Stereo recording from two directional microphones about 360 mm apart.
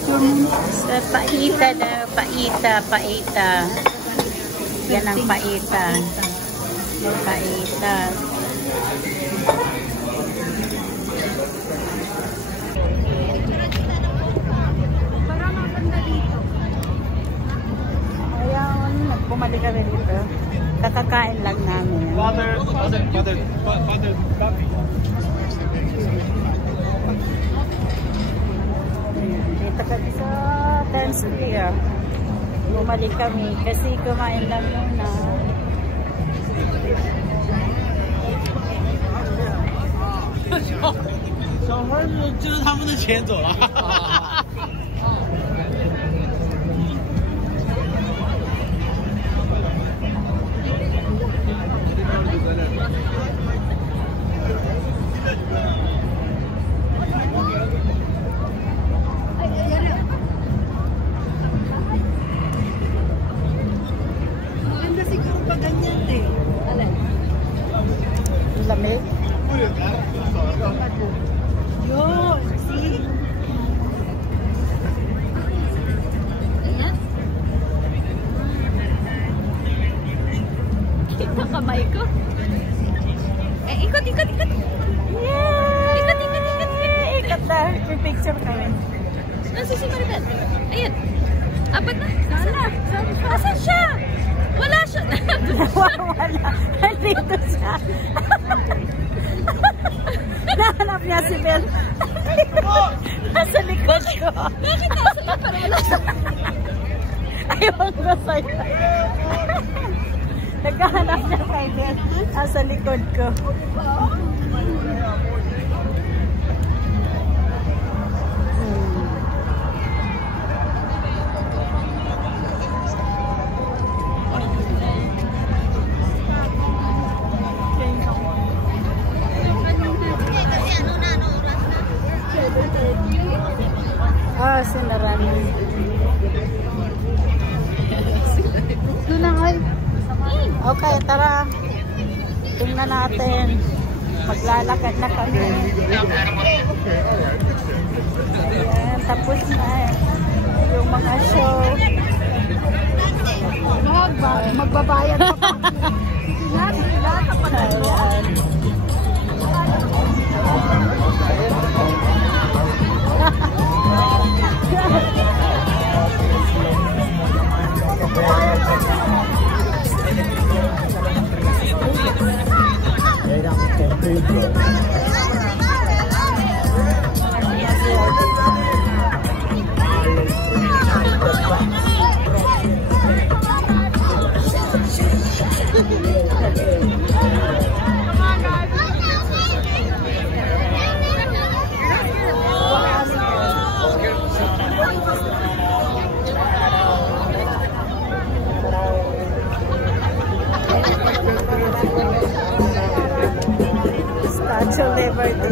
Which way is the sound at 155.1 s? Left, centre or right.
Centre.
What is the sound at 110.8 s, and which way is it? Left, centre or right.
Speech, centre.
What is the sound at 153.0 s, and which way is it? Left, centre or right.
Hubbub, centre.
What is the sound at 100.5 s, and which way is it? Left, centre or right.
Speech, centre.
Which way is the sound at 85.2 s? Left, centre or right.
Centre.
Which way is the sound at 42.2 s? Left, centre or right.
Centre.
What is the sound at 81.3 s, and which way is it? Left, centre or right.
Speech, centre.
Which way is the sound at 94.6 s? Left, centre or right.
Centre.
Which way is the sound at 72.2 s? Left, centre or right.
Centre.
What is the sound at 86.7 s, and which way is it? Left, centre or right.
Vehicle, centre.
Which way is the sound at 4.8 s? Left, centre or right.
Centre.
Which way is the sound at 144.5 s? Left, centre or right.
Centre.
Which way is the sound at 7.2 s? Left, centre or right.
Centre.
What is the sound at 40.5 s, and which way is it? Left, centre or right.
Hubbub, centre.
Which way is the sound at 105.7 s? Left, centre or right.
Centre.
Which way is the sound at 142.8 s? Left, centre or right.
Centre.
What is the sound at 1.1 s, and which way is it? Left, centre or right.
Speech, centre.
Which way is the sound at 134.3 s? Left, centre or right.
Centre.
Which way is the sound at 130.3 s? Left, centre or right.
Right.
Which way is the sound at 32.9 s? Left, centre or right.
Centre.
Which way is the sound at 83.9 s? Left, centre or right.
Centre.